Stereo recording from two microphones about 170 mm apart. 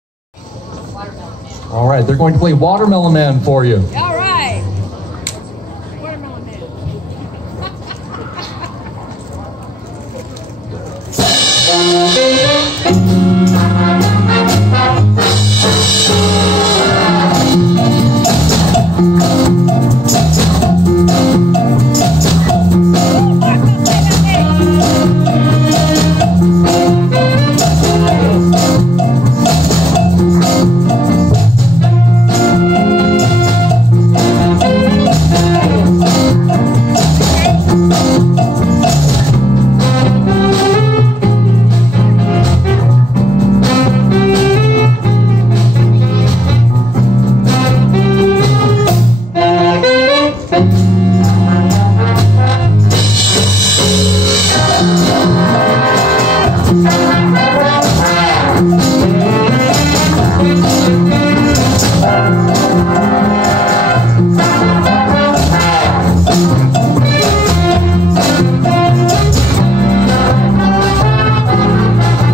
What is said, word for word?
All right, they're going to play Watermelon Man for you. All right. Watermelon Man.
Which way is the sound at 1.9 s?
50° left (ahead or behind).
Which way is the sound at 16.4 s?
50° left (ahead or behind).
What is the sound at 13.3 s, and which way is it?
Music, 55° left (ahead or behind).